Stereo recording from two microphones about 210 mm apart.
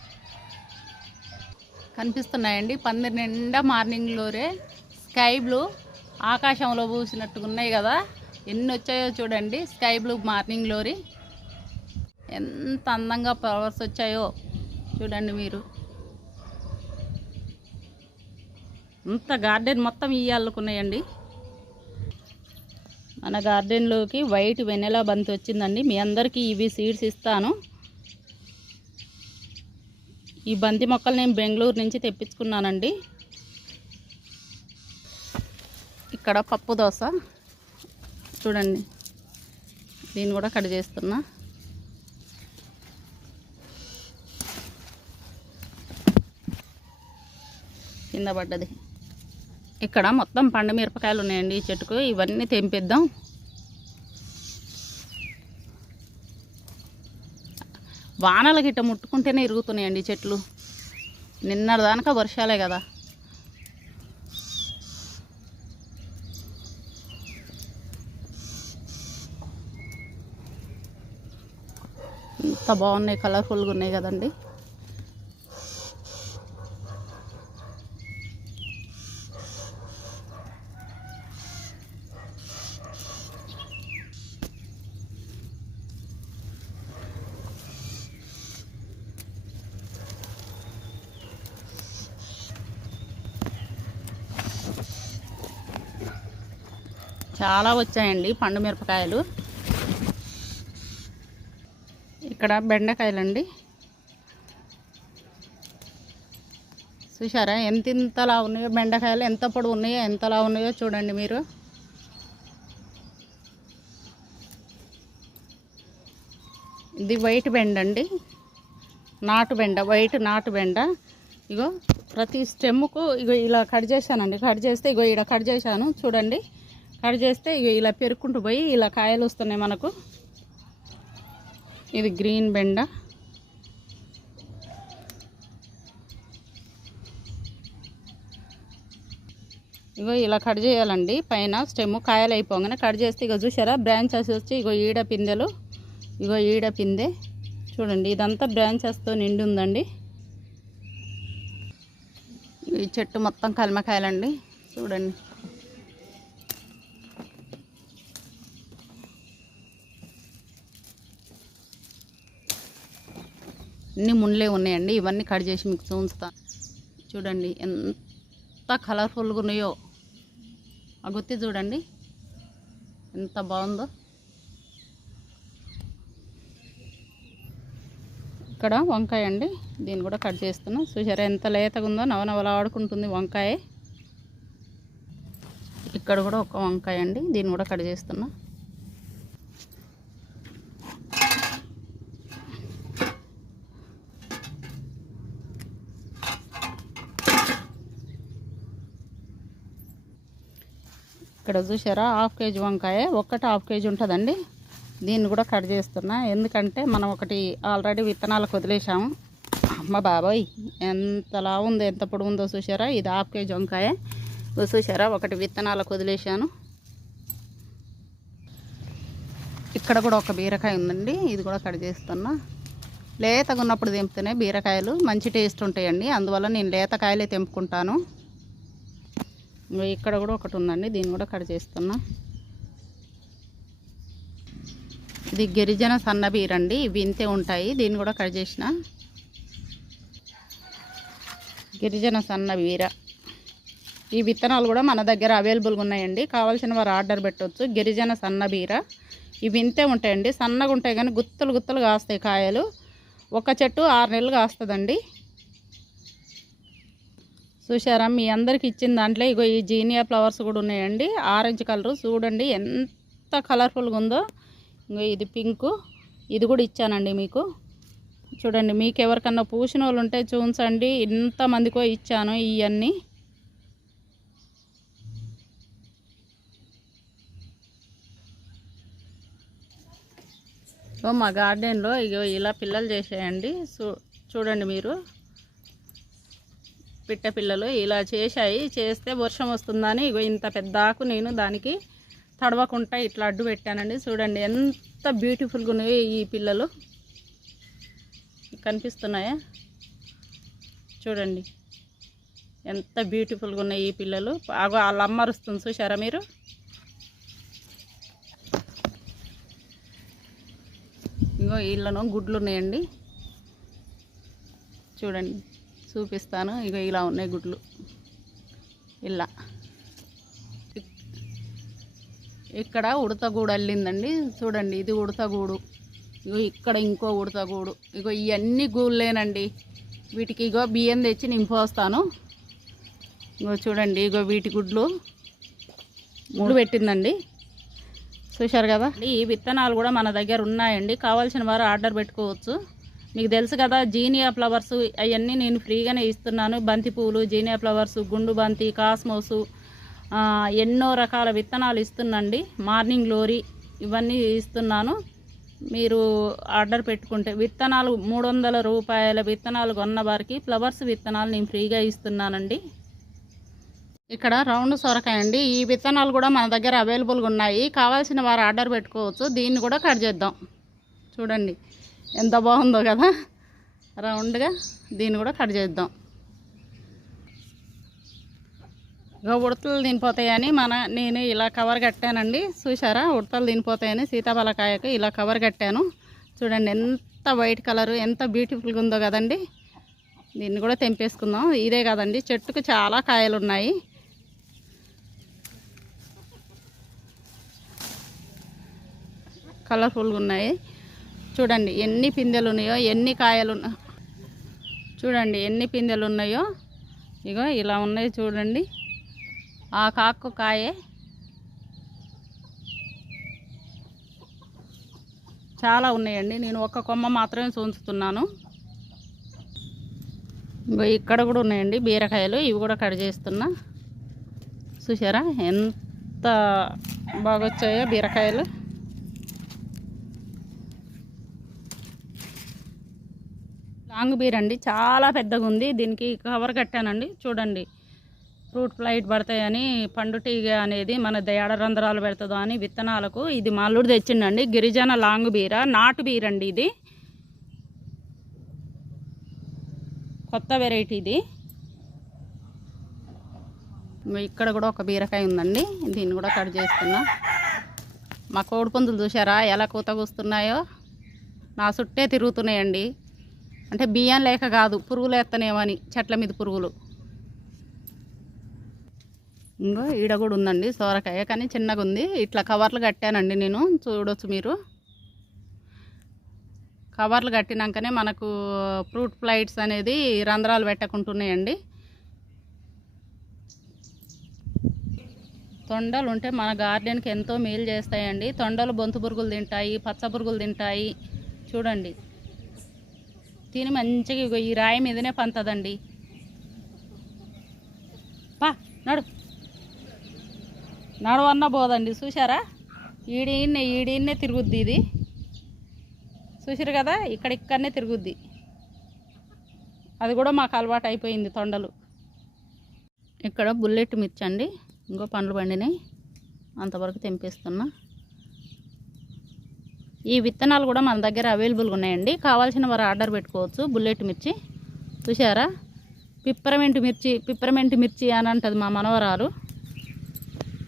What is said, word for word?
కనిపిస్తున్నాయండి పందిరి నిండా morning గ్లోరే, sky blue ఆకాశంలో పూసినట్టుగా ఉన్నాయి కదా, ఎన్ని వచ్చాయో చూడండి. స్కై బ్లూ మార్నింగ్ గ్లోరీ ఎంత అందంగా ఫ్లవర్స్ వచ్చాయో చూడండి మీరు. అంత గార్డెన్ మొత్తం ఈ అల్లుకున్నాయండి. మన గార్డెన్లోకి వైట్ వెనెలా బంతి వచ్చిందండి. మీ అందరికీ ఇవి సీడ్స్ ఇస్తాను. ఈ బంతి మొక్కలు నేను బెంగళూరు నుంచి తెప్పించుకున్నానండి. ఇక్కడ పప్పు దోస చూడండి, దీన్ని కూడా కట్ చేస్తున్నా. కింద పడ్డది. ఇక్కడ మొత్తం పండు మిరపకాయలు ఉన్నాయండి ఈ చెట్టుకు, ఇవన్నీ తెంపిద్దాం. వానల గిట్ట ముట్టుకుంటేనే ఇరుగుతున్నాయండి చెట్లు. నిన్నటిదాకా వర్షాలే కదా. ఎంత బాగున్నాయి, కలర్ఫుల్గా ఉన్నాయి కదండి. చాలా వచ్చాయండి పండు మిరపకాయలు. ఇక్కడ బెండకాయలండి, చూసారా ఎంత ఇంతలా ఉన్నాయో బెండకాయలు, ఎంత పొడవు ఉన్నాయో ఎంతలా ఉన్నాయో చూడండి మీరు. ఇది వైట్ బెండ అండి, నాటు బెండ, వైట్ నాటు బెండ. ఇగో ప్రతి స్టెమ్కు ఇగో ఇలా కట్ చేశానండి. కట్ చేస్తే ఇగో ఇలా కట్ చేశాను చూడండి. కట్ చేస్తే ఇలా పెరుక్కుంటూ పోయి ఇలా కాయలు వస్తున్నాయి మనకు. ఇది గ్రీన్ బెండ, ఇగో ఇలా కట్ చేయాలండి. పైన స్టెమ్ కాయలు అయిపోగానే కట్ చేస్తే ఇగో చూసారా బ్రాంచెస్ వచ్చి ఇగో ఈడ పిందెలు, ఇగో ఈడ పిందె చూడండి. ఇదంతా బ్రాంచెస్తో నిండి ఉందండి. ఈ చెట్టు మొత్తం కల్మకాయలండి చూడండి. అన్ని ముళ్ళే ఉన్నాయండి. ఇవన్నీ కట్ చేసి మీకు చూస్తాను చూడండి ఎంత కలర్ఫుల్గా ఉన్నాయో. ఆ గుత్తి చూడండి ఎంత బాగుందో. ఇక్కడ వంకాయ అండి, దీన్ని కూడా కట్ చేస్తున్నా. చూసారా ఎంత లేతగా ఉందో, నవనవలా ఆడుకుంటుంది వంకాయ. ఇక్కడ కూడా ఒక వంకాయ అండి, దీన్ని కూడా కట్ చేస్తున్నా. ఇక్కడ చూసారా హాఫ్ కేజీ వంకాయ, ఒక్కటి హాఫ్ కేజీ ఉంటుందండి. దీన్ని కూడా కట్ చేస్తున్నా, ఎందుకంటే మనం ఒకటి ఆల్రెడీ విత్తనాలకు వదిలేసాము. అమ్మ బాబాయ్ ఎంతలా ఉందో, ఎంత పొడి ఉందో చూసారా. ఇది హాఫ్ కేజీ వంకాయ చూసారా, ఒకటి విత్తనాలకు వదిలేసాను. ఇక్కడ కూడా ఒక బీరకాయ ఉందండి, ఇది కూడా కట్ చేస్తున్నా. లేతగా ఉన్నప్పుడు తెంపితేనే బీరకాయలు మంచి టేస్ట్ ఉంటాయండి, అందువల్ల నేను లేతకాయలే తెంపుకుంటాను. ఇక్కడ కూడా ఒకటి ఉందండి, దీన్ని కూడా కట్ చేస్తున్నా. ఇది గిరిజన సన్న బీరండి, ఇవి ఇంతే ఉంటాయి. దీన్ని కూడా కట్ చేసిన. గిరిజన సన్న బీర, ఈ విత్తనాలు కూడా మన దగ్గర అవైలబుల్గా ఉన్నాయండి. కావాల్సిన వారు ఆర్డర్ పెట్టవచ్చు. గిరిజన సన్న బీర ఇవి ఇంతే ఉంటాయండి, సన్నగా ఉంటాయి కానీ గుత్తలు గుత్తలు కాస్తాయి కాయలు. ఒక చెట్టు ఆరు నెలలు కాస్తుందండి. చూసారా మీ అందరికి ఇచ్చిన దాంట్లో ఇగో ఈ జీనియా ఫ్లవర్స్ కూడా ఉన్నాయండి, ఆరెంజ్ కలరు చూడండి ఎంత కలర్ఫుల్గా ఉందో. ఇంకో ఇది పింకు, ఇది కూడా ఇచ్చానండి మీకు. చూడండి మీకు ఎవరికన్నా పూసిన వాళ్ళు ఉంటే చూంచండి, ఎంతమందికో ఇచ్చాను ఇవన్నీ. సో మా గార్డెన్లో ఇగో ఇలా పిల్లలు చేసాయండి. చూ చూడండి మీరు, పిట్ట పిల్లలు ఇలా చేశాయి. చేస్తే వర్షం వస్తుందని ఇగో ఇంత పెద్ద ఆకు నేను దానికి తడవకుండా ఇట్లా అడ్డు పెట్టానండి. చూడండి ఎంత బ్యూటిఫుల్గా ఉన్నాయో ఈ పిల్లలు, కనిపిస్తున్నాయా? చూడండి ఎంత బ్యూటిఫుల్గా ఉన్నాయి ఈ పిల్లలు. బాగా వాళ్ళ అమ్మ అరుస్తుంది చూసారా మీరు? ఇంకో వీళ్ళను గుడ్లు ఉన్నాయండి, చూడండి చూపిస్తాను. ఇక ఇలా ఉన్నాయి గుడ్లు, ఇలా ఇక్కడ ఉడతగూడు అల్లిందండి. చూడండి ఇది ఉడతగూడు. ఇగో ఇక్కడ ఇంకో ఉడతగూడు. ఇగో ఇవన్నీ గూళ్ళేనండి. వీటికి ఇగో బియ్యం తెచ్చి నింపొస్తాను. ఇగో చూడండి, ఇగో వీటి గుడ్లు ముళ్ళు పెట్టిందండి. చూశారు కదా? ఈ విత్తనాలు కూడా మన దగ్గర ఉన్నాయండి, కావాల్సిన వారు ఆర్డర్ పెట్టుకోవచ్చు. మీకు తెలుసు కదా జీనియా ఫ్లవర్స్ అవన్నీ నేను ఫ్రీగానే ఇస్తున్నాను. బంతి పువ్వులు, జీనియా ఫ్లవర్స్, గుండు బంతి, కాస్మోసు, ఎన్నో రకాల విత్తనాలు ఇస్తున్నాండి. మార్నింగ్ గ్లోరీ ఇవన్నీ ఇస్తున్నాను. మీరు ఆర్డర్ పెట్టుకుంటే విత్తనాలు మూడు వందల రూపాయల విత్తనాలు కొన్న వారికి ఫ్లవర్స్ విత్తనాలు నేను ఫ్రీగా ఇస్తున్నానండి. ఇక్కడ రౌండ్ సొరకాయ అండి. ఈ విత్తనాలు కూడా మన దగ్గర అవైలబుల్గా ఉన్నాయి, కావాల్సిన వారు ఆర్డర్ పెట్టుకోవచ్చు. దీన్ని కూడా కట్ చేద్దాం. చూడండి ఎంత బాగుందో కదా రౌండ్గా. దీన్ని కూడా కట్ చేద్దాం. ఇక ఉడతలు తినిపోతాయని మన నేను ఇలా కవర్ కట్టానండి. చూసారా ఉడతలు తినిపోతాయని సీతాఫలకాయకు ఇలా కవర్ కట్టాను. చూడండి ఎంత వైట్ కలరు, ఎంత బ్యూటిఫుల్గా ఉందో కదండి. దీన్ని కూడా తెంపేసుకుందాం. ఇదే కదండి చెట్టుకు చాలా కాయలు ఉన్నాయి. కలర్ఫుల్గా ఉన్నాయి. చూడండి ఎన్ని పిందెలు ఉన్నాయో, ఎన్ని కాయలు ఉన్నాయో చూడండి, ఎన్ని పిందెలు ఉన్నాయో. ఇగో ఇలా ఉన్నాయి చూడండి. ఆ కాకు కాయే చాలా ఉన్నాయండి. నేను ఒక్క కొమ్మ మాత్రమే చూంచుతున్నాను. ఇంకో ఇక్కడ కూడా ఉన్నాయండి బీరకాయలు, ఇవి కూడా కట్ చేస్తున్నా. చూసారా ఎంత బాగా వచ్చాయో బీరకాయలు. లాంగ్ బీర్ అండి, చాలా పెద్దగా ఉంది. దీనికి కవర్ కట్టానండి. చూడండి ఫ్రూట్ ఫ్లైట్ పడతాయని, పండుటీగ అనేది మన దయాడ రంధ్రాలు పెడుతుందో అని విత్తనాలకు ఇది మా అల్లుడు తెచ్చిండండి. గిరిజన లాంగ్ బీర, నాటు బీర్ అండి. ఇది కొత్త వెరైటీ. ఇది ఇక్కడ కూడా ఒక బీరకాయ ఉందండి, దీన్ని కూడా కట్ చేస్తున్నా. మా కోడిపుంజులు చూసారా ఎలా కూత కూస్తున్నాయో, నా చుట్టే తిరుగుతున్నాయండి. అంటే బియ్యం లేక కాదు, పురుగులు ఎత్తనేమని, చెట్ల మీద పురుగులు. ఇంకో ఈడ కూడా ఉందండి సోరకాయ, కానీ చిన్నగా ఉంది. ఇట్లా కవర్లు కట్టానండి నేను, చూడవచ్చు మీరు. కవర్లు కట్టినాకనే మనకు ఫ్రూట్ ఫ్లైట్స్ అనేది రంధ్రాలు పెట్టకుంటున్నాయండి. తొండలు ఉంటే మన గార్డెన్కి ఎంతో మేలు చేస్తాయండి. తొండలు బొంతు పురుగులు తింటాయి, పచ్చ పురుగులు తింటాయి. చూడండి తిని మంచిగా ఈ రాయి మీదనే పంతదండి. పా నడు నడవన్న పోదండి. చూసారా ఈడిన్నే ఈడిన్నే తిరుగుద్ది. ఇది చూసారు కదా, ఇక్కడ ఇక్కడనే తిరుగుద్ది. అది కూడా మాకు అలవాటు అయిపోయింది తొండలు. ఇక్కడ బుల్లెట్ మిర్చి అండి, ఇంకో పండ్లు పండినాయి, అంతవరకు తెంపేస్తున్నా. ఈ విత్తనాలు కూడా మన దగ్గర అవైలబుల్గా ఉన్నాయండి, కావాల్సిన వారు ఆర్డర్ పెట్టుకోవచ్చు. బుల్లెట్ మిర్చి చూసారా, పిప్పరమెంట్ మిర్చి పిప్పరమెంట్ మిర్చి అని అంటది మా మనవరాలు.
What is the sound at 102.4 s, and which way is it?
A woman's voice, centre (ahead or behind).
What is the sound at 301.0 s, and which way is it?
Speech, 5° right (ahead or behind).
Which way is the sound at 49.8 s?
Centre (ahead or behind).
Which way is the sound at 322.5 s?
5° right (ahead or behind).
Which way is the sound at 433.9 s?
5° left (ahead or behind).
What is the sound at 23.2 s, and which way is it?
Speech, 5° right (ahead or behind).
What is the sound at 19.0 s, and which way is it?
A woman's voice, 5° right (ahead or behind).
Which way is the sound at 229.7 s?
Centre (ahead or behind).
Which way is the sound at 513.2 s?
5° right (ahead or behind).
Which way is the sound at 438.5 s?
5° left (ahead or behind).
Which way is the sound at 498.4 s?
5° left (ahead or behind).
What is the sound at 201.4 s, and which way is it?
Speech, 10° left (ahead or behind).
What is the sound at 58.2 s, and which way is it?
Speech, 5° left (ahead or behind).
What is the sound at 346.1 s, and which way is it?
Speech, 5° right (ahead or behind).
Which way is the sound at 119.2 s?
Centre (ahead or behind).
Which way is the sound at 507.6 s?
Centre (ahead or behind).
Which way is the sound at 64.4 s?
15° right (ahead or behind).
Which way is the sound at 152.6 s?
5° right (ahead or behind).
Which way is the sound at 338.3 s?
Centre (ahead or behind).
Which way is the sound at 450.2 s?
5° left (ahead or behind).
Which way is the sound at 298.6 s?
5° right (ahead or behind).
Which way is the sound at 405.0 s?
Centre (ahead or behind).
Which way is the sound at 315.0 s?
5° right (ahead or behind).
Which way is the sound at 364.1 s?
Centre (ahead or behind).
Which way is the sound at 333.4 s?
5° right (ahead or behind).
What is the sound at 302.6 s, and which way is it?
Speech, 5° right (ahead or behind).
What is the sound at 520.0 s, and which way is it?
Speech, 5° left (ahead or behind).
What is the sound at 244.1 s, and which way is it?
Speech, centre (ahead or behind).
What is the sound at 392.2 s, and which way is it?
Speech, centre (ahead or behind).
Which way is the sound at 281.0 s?
15° right (ahead or behind).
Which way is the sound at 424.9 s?
Centre (ahead or behind).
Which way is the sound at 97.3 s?
5° right (ahead or behind).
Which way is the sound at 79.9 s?
10° right (ahead or behind).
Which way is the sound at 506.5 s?
Centre (ahead or behind).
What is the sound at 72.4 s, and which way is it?
Speech, 10° right (ahead or behind).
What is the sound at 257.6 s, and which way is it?
A woman's voice, centre (ahead or behind).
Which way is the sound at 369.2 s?
Centre (ahead or behind).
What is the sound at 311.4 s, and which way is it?
Speech, centre (ahead or behind).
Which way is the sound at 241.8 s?
Centre (ahead or behind).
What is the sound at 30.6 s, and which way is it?
Speech, centre (ahead or behind).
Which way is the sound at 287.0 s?
5° right (ahead or behind).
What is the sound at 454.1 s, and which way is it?
Speech, centre (ahead or behind).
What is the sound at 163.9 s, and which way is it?
Speech, centre (ahead or behind).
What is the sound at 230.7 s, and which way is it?
Speech, 5° right (ahead or behind).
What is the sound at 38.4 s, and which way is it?
Speech, 10° right (ahead or behind).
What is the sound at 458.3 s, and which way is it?
Speech, centre (ahead or behind).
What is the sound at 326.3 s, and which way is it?
Speech, 25° right (ahead or behind).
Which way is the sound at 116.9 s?
Centre (ahead or behind).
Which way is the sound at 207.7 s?
5° left (ahead or behind).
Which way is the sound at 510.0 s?
5° right (ahead or behind).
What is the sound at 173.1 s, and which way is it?
Speech, centre (ahead or behind).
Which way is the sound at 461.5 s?
Centre (ahead or behind).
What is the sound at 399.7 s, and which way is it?
Speech, centre (ahead or behind).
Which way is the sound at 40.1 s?
5° right (ahead or behind).